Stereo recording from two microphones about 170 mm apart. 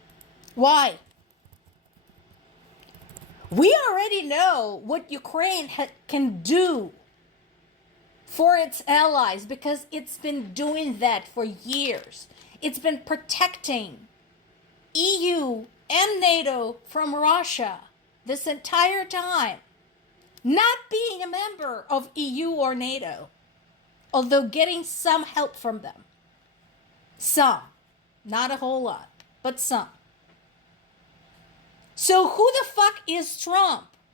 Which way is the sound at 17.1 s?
45° left (ahead or behind).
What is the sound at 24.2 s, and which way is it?
A woman's voice, 45° left (ahead or behind).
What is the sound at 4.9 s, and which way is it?
A woman's voice, 40° left (ahead or behind).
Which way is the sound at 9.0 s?
45° left (ahead or behind).